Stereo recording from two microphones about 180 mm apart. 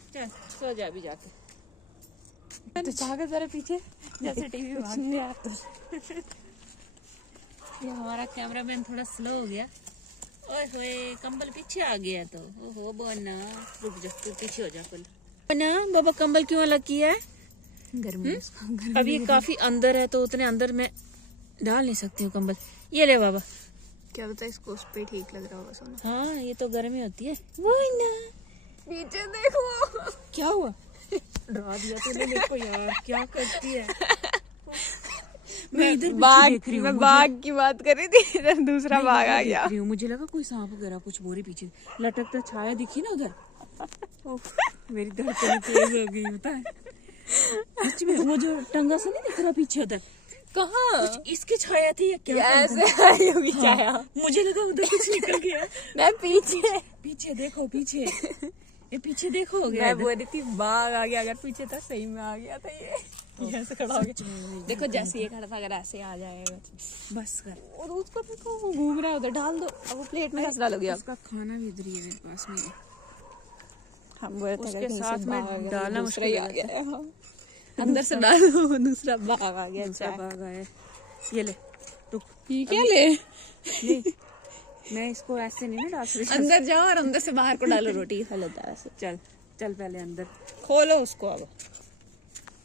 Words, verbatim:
चल सो जा भी जाके। तो भागा जरा पीछे जैसे टीवी में आता। ये हमारा कैमरामैन थोड़ा स्लो हो गया। ओए होए कंबल पीछे आ गया तो ओहो बोना रुक जा तू पीछे हो जा पहले ना। बाबा कंबल क्यों अलग किया है? गर्मी अब ये काफी अंदर है तो उतने अंदर में डाल नहीं सकती हूँ कंबल। ये ले बाबा। क्या बता इसको उस पे ठीक लग रहा होगा सोना। हाँ ये तो गर्मी होती है। वो ना नीचे देखो क्या हुआ। डरा दिया तूने मेरे को यार क्या करती है। मैं इधर बाघ मैं बाघ की बात कर रही थी इधर दूसरा बाघ आ गया। मुझे लगा कोई सांप वगैरह कुछ बोरी पीछे लटकता छाया दिखी ना उधर। मेरी धड़कन तेज हो गई पता है। सच में वो जो टंगा सा नहीं दिख रहा पीछे उधर कहाँ इसकी छाया थी या क्या ऐसे होगी छाया। मुझे लगा उधर कुछ निकल गया। मैं पीछे पीछे देखो पीछे ये पीछे देखो हो गया। मैं बोल रही थी बाघ आ गया अगर पीछे था सही में आ गया था ये ऐसे खड़ा हो गया। देखो जैसे ये खड़ा था अगर ऐसे आ जाएगा बस कर। और उसको देखो वो घूम रहा है उधर डाल दो। अब वो प्लेट में कैसे डालोगे? उसका खाना भी इधर ही है मेरे पास में। हम बोले थे उसके साथ में डालना मुश्किल आ गया है। अंदर से डालो दूसरा बाघ आ गया। दूसरा बाघ आया। ये ले रुक ये क्या ले, ले। मैं इसको ऐसे नहीं ना डाल सकती। अंदर जाओ और अंदर से बाहर को डालो रोटी खा लेता है ऐसे। चल चल पहले अंदर खोलो उसको। अब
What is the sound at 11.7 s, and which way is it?
Speech, 50° right (ahead or behind).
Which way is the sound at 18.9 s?
50° right (ahead or behind).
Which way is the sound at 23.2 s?
50° right (ahead or behind).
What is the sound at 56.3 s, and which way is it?
Speech, 10° right (ahead or behind).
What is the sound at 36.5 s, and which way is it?
A woman's voice, centre (ahead or behind).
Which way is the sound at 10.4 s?
45° right (ahead or behind).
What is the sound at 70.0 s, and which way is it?
Speech, 20° right (ahead or behind).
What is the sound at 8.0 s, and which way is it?
Speech, 30° right (ahead or behind).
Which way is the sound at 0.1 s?
45° right (ahead or behind).